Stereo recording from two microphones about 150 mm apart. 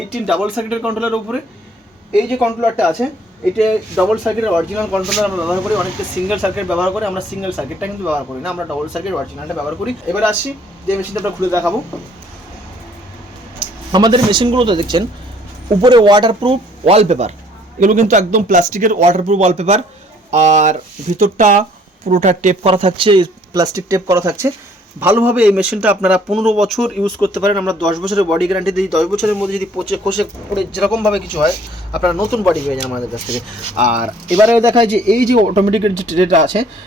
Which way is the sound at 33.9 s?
10° right (ahead or behind).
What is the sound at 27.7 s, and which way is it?
Speech, 30° right (ahead or behind).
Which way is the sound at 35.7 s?
30° right (ahead or behind).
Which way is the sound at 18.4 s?
55° right (ahead or behind).